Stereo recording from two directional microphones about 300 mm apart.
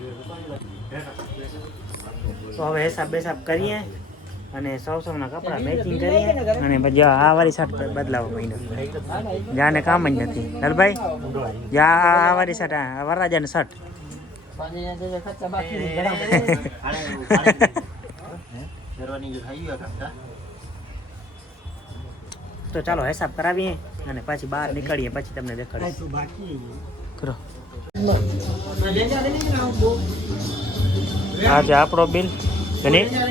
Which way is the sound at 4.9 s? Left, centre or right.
Centre.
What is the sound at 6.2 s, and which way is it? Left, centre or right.
Speech, left.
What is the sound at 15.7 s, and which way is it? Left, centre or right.
Speech, centre.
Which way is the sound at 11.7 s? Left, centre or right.
Centre.